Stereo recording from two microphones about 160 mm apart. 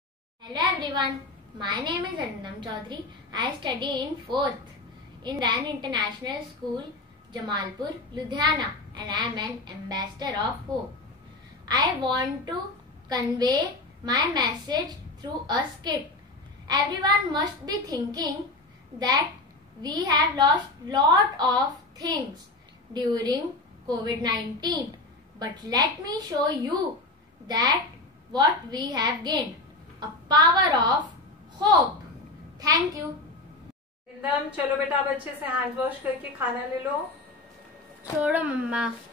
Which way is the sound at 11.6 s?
25° right (ahead or behind).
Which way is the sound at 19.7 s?
25° right (ahead or behind).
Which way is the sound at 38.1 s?
10° right (ahead or behind).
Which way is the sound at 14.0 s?
25° right (ahead or behind).